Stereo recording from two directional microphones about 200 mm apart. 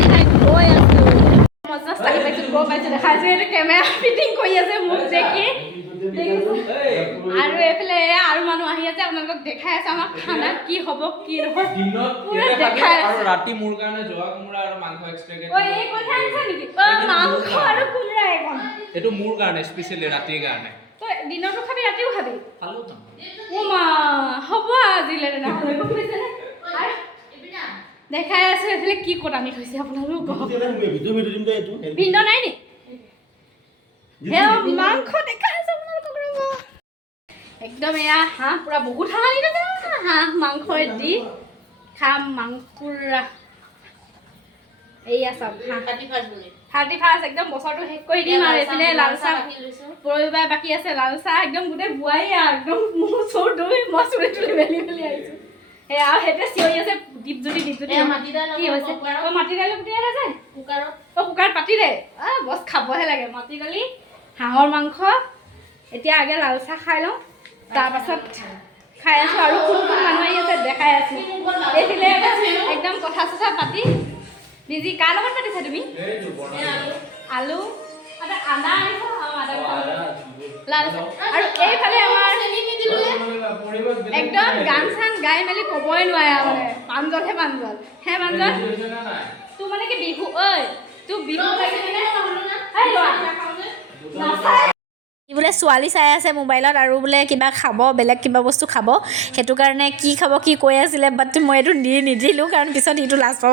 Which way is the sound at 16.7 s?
Centre (ahead or behind).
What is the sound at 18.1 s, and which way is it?
A child's voice, 10° left (ahead or behind).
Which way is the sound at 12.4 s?
10° right (ahead or behind).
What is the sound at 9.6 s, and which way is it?
A woman's voice, centre (ahead or behind).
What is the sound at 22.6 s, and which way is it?
Speech, 50° right (ahead or behind).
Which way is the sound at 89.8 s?
5° left (ahead or behind).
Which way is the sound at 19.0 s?
55° right (ahead or behind).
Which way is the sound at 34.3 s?
5° right (ahead or behind).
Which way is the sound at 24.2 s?
Centre (ahead or behind).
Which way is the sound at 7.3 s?
Centre (ahead or behind).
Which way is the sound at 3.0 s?
10° left (ahead or behind).